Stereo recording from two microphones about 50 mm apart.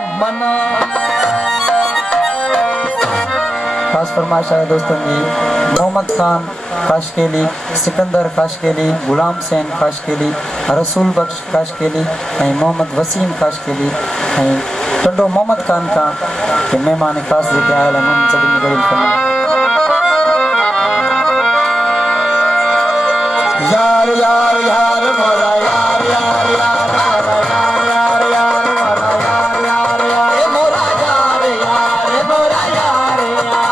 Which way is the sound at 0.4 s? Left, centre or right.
Left.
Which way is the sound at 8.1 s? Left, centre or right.
Left.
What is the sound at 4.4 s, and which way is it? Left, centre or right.
Speech, centre.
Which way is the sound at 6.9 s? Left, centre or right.
Centre.